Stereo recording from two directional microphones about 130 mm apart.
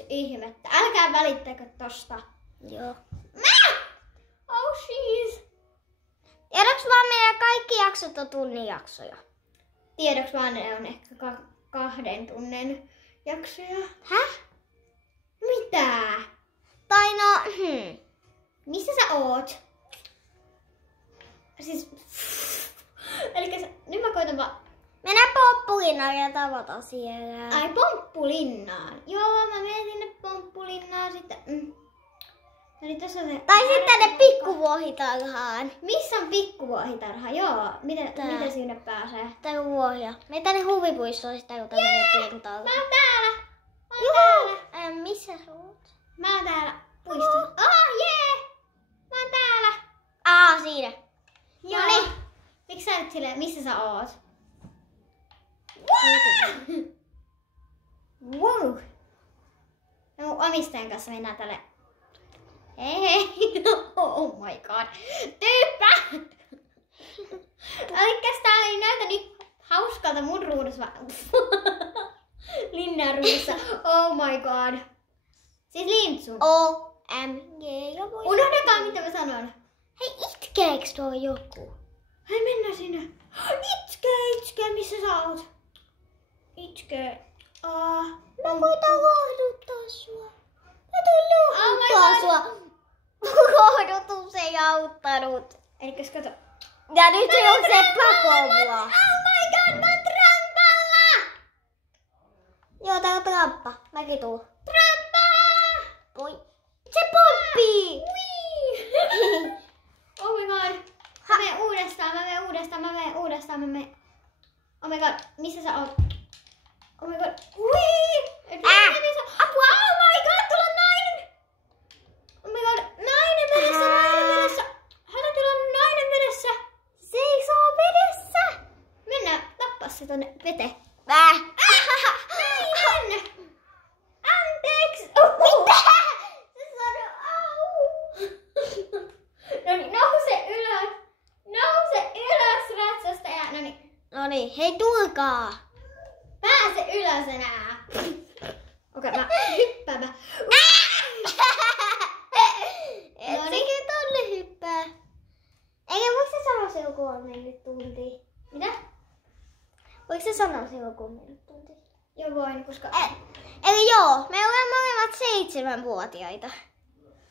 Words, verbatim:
Ihmettä. Älkää välittäkö tosta. Joo. Mä! Oh jeez. Tiedoks vaan meidän kaikki jaksot on tunnin jaksoja? Tiedoks vaan ne on ehkä ka- kahden tunnin jaksoja. Häh? Mitä? Tai no, hmm. Missä sä oot? Siis... Elikkä nyt mä koitan vaan... Mennään Pomppulinnaan ja tavata siellä. Ai Pomppulinnaan. Joo, mä menen sinne Pomppulinnaan sitten. Mm. Eli tässä on se... Tai sitten tänne pikkuvuohitarhaan. Missä on pikkuvuohitarha? Joo. Miten, miten sinne pääsee? Täällä on vuohia. Me tänne huvipuistoon sitä, kun täällä menee pintaan. Mä oon täällä. Mä oon Juhu. täällä. Ähm, missä sä oot? Mä oon täällä puistossa. Oh, jee! Yeah. Mä oon täällä. Aa, siinä. Joo. Noniin. Miksi sä nyt silleen, missä sä oot? Wow! Ja mun omistajan kanssa mennään tälle. Hei hei! Oh my god! Tyyppä! Elikkäs tää ei näytä niin hauskalta mun ruudussa vaan. Linnan ruudussa. Oh my god! Siis Lintsun. O M G. Unohdakaa mitä mä sanon. Hei, itkeeks tuo joku? Hei, mennään sinne. Itkee, itkee, missä sä oot? Itkee. Uh, mä voitan lohduttaa sua. Mä tuun lohduttaa sua. Lohdutus ei auttanut. Elikäs kato. Ja nyt se on se pakovua. Oh my god, mä oon trampalla. Joo, tää on tramppa. Mäkin tuun. Tramppa! Voi. Se poppii. Oh my god. Mä menen uudestaan, mä menen uudestaan, mä menen uudestaan, mä menen... Oh my god, missä sä oot? Oh my god, ui! Äh! Apua! Oh my god, tulla on nainen! Oh my god, nainen vedessä, äh. nainen vedessä! Hätätila on nainen vedessä! Seisoo vedessä! Mennään, tappaa se tonne veteen. Äh! Nainen! Anteeksi! Oh, mitä? Se sanoo au! Noniin, nouse ylös! Nouse ylös ratsastaja! Noniin. Noniin, hei tulkaa! Pääse ylös enää! Okei, okay, mä hyppään mä. Et sekin tonne hyppää. Eikä voiko se sanoa se joku on mennyt tunti? Mitä? Voiko se sanoa se joku on mennyt tunti? Joo voin, koska... E eli joo, me olemme molemmat seitsemänvuotiaita.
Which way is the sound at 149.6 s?
75° left (ahead or behind).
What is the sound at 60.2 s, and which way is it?
A child's voice, 60° left (ahead or behind).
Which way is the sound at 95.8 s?
50° left (ahead or behind).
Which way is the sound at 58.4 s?
65° left (ahead or behind).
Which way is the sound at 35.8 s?
60° left (ahead or behind).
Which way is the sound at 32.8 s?
60° left (ahead or behind).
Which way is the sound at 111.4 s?
60° left (ahead or behind).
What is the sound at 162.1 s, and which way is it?
A woman's voice, 60° left (ahead or behind).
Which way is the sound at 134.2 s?
60° left (ahead or behind).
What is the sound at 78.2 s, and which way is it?
Speech, 55° left (ahead or behind).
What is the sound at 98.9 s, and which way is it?
Singing, 55° left (ahead or behind).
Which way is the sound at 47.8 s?
55° left (ahead or behind).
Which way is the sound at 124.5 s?
50° left (ahead or behind).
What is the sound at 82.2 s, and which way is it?
Speech, 60° left (ahead or behind).